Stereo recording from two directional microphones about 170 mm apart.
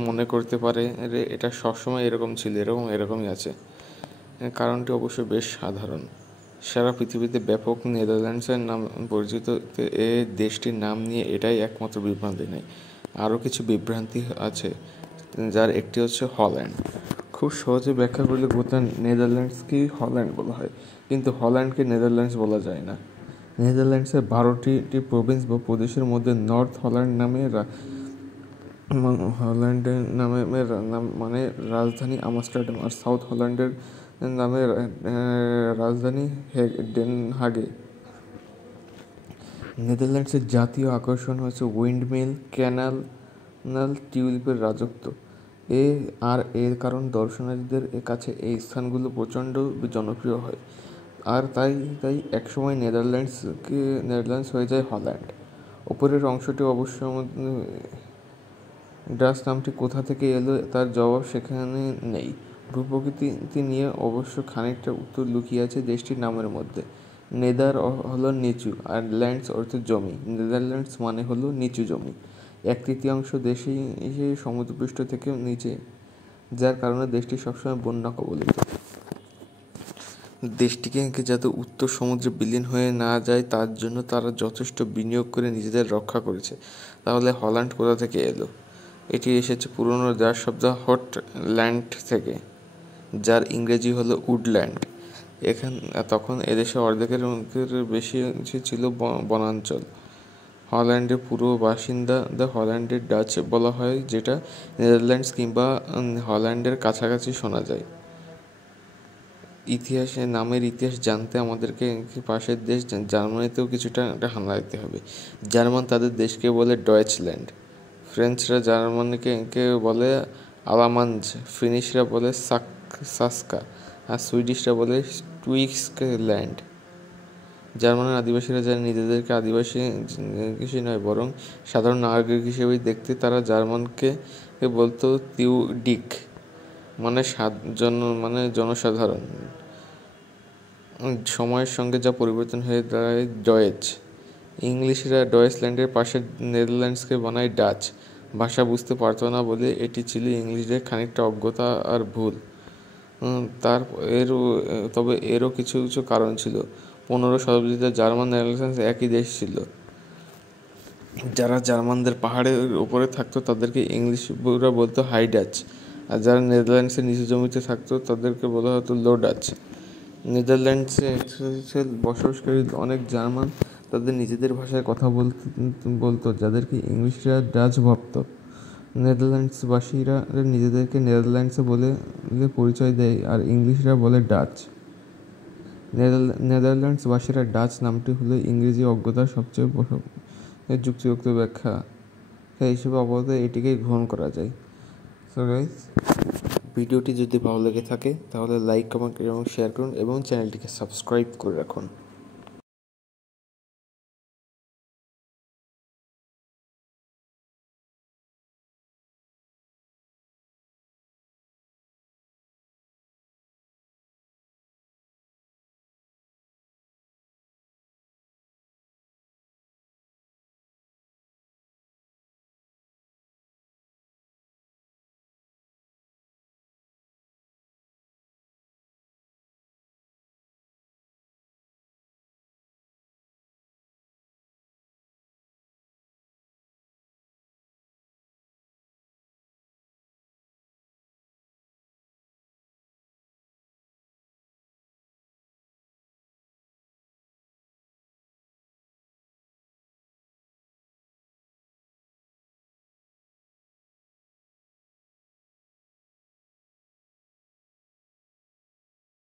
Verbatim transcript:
মনে করতে পারে রে এটা সবসময় এরকম ছিল, এরকম এরকমই আছে। কারণটি অবশ্য বেশ সাধারণ। সারা পৃথিবীতে ব্যাপক নেদারল্যান্ডসের নাম পরিচিত এ দেশটির নাম নিয়ে এটাই একমাত্র বিভ্রান্তি নেই, আরও কিছু বিভ্রান্তি আছে, যার একটি হচ্ছে হল্যান্ড। খুব সহজে ব্যাখ্যা করলে গোটা নেদারল্যান্ডসকেই হল্যান্ড বলা হয়, কিন্তু হল্যান্ডকে নেদারল্যান্ডস বলা যায় না। নেদারল্যান্ডসের বারোটি প্রভিন্স বা প্রদেশের মধ্যে নর্থ হল্যান্ড নামে হল্যান্ডের নামে নাম মানে রাজধানী আমস্টারডাম, আর সাউথ হল্যান্ডের নামে রাজধানী ডেন হাগে। নেদারল্যান্ডসের জাতীয় আকর্ষণ হচ্ছে উইন্ডমিল, ক্যানাল, টিউলিপের রাজত্ব। এ আর এর কারণ দর্শনার্থীদের কাছে এই স্থানগুলো প্রচণ্ড জনপ্রিয় হয়, আর তাই তাই একসময় নেদারল্যান্ডসকে নেদারল্যান্ডস হয়ে যায় হল্যান্ড। ওপরের অংশটি অবশ্য ডাচ নামটি কোথা থেকে এলো তার জবাব সেখানে নেই। ভূপ্রকৃতি নিয়ে অবশ্য খানিকটা উত্তর লুকিয়ে আছে দেশটির নামের মধ্যে। নেদার হলো নিচু, আর ল্যান্ডস অর্থ জমি। নেদারল্যান্ডস মানে হলো নিচু জমি। এক তৃতীয়াংশ দেশই সমুদ্রপৃষ্ঠ থেকে নিচে, যার কারণে দেশটি সবসময় বন্যা কবলিত। দেশটিকে যাতে উত্তর সমুদ্রে বিলীন হয়ে না যায় তার জন্য তারা যথেষ্ট বিনিয়োগ করে নিজেদের রক্ষা করেছে। তাহলে হল্যান্ড কোথা থেকে এলো? এটি এসেছে পুরনো ডাচ শব্দ হট ল্যান্ড থেকে, যার ইংরেজি হলো উডল্যান্ড। এখান তখন এদেশে অর্ধেকের বেশি ছিল বনাঞ্চল। হল্যান্ডের পুরো বাসিন্দা দ্য হল্যান্ডের ডাচ বলা হয়, যেটা নেদারল্যান্ডস কিংবা হল্যান্ডের কাছাকাছি শোনা যায়। ইতিহাসে নামের ইতিহাস জানতে আমাদেরকে পাশের দেশ জার্মানিতেও কিছুটা হানা দিতে হবে। জার্মান তাদের দেশকে বলে ডয়েচল্যান্ড, ফ্রেঞ্চরা জার্মানিকে বলে আলামাঞ্জ, ফিনিশরা বলে সাক সাস্কা, আর সুইডিশরা বলে টুইক্সল্যান্ড। জার্মানের আদিবাসীরা যারা নিজেদেরকে আদিবাসী কৃষি নয় বরং সাধারণ নাগরিক হিসেবেই দেখতে, তারা জার্মানকে বলতো তিউডিক, মানে জন মানে জনসাধারণ। সময়ের সঙ্গে যা পরিবর্তন হয়ে দাঁড়ায় ডয়েচ। ইংলিশরা ডয়েচল্যান্ডের পাশে নেদারল্যান্ডসকে বানায় ডাচ। ভাষা বুঝতে পারত না বলে এটি ছিল ইংলিশদের খানিকটা অজ্ঞতা আর ভুল। তার এরও তবে এরও কিছু কিছু কারণ ছিল। পনেরো শতাব্দীতে জার্মান নেদারল্যান্ডস একই দেশ ছিল। যারা জার্মানদের পাহাড়ের উপরে থাকতো তাদেরকে ইংলিশরা বলতো হাই ডাচ, আর যারা নেদারল্যান্ডসের নিচু জমিতে থাকতো তাদেরকে বলা হতো লো ডাচ। নেদারল্যান্ডসে বসবাসকারী অনেক জার্মান তাদের নিজেদের ভাষায় কথা বলতে বলতো যাদেরকে ইংলিশরা ডাচ ভাবত। নেদারল্যান্ডসবাসীরা নিজেদেরকে নেদারল্যান্ডসে বলে পরিচয় দেয়, আর ইংলিশরা বলে ডাচ। নেদারল্যান্ডসবাসীরা ডাচ নামটি হলো ইংরেজি অজ্ঞতার সবচেয়ে যুক্তিযুক্ত ব্যাখ্যা হিসেবে আপাতত এটিকেই গ্রহণ করা যায়। সো গাইস, ভিডিওটি যদি ভালো লেগে থাকে তাহলে লাইক, কমেন্ট এবং শেয়ার করুন এবং চ্যানেলটিকে সাবস্ক্রাইব করে রাখুন।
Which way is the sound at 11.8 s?
10° right (ahead or behind).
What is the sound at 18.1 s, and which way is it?
Speech, 5° right (ahead or behind).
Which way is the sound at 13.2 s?
Centre (ahead or behind).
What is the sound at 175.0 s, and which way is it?
Speech, 20° right (ahead or behind).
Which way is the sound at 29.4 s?
5° right (ahead or behind).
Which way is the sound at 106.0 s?
20° right (ahead or behind).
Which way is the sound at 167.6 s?
20° right (ahead or behind).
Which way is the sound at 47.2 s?
5° right (ahead or behind).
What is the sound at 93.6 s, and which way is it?
Speech, 5° left (ahead or behind).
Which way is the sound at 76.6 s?
5° right (ahead or behind).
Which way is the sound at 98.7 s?
10° right (ahead or behind).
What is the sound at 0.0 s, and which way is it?
Speech, centre (ahead or behind).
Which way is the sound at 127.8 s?
20° right (ahead or behind).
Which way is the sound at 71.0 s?
5° right (ahead or behind).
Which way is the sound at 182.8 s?
20° right (ahead or behind).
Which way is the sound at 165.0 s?
10° right (ahead or behind).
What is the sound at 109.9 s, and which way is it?
Speech, 5° right (ahead or behind).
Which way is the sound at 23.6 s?
10° right (ahead or behind).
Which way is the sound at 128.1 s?
10° right (ahead or behind).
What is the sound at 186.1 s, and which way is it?
Speech, 15° right (ahead or behind).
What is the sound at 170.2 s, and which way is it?
A man's voice, centre (ahead or behind).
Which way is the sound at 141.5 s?
5° right (ahead or behind).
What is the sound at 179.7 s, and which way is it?
Speech, 25° right (ahead or behind).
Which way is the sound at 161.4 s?
Centre (ahead or behind).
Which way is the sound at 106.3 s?
10° right (ahead or behind).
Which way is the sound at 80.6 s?
10° left (ahead or behind).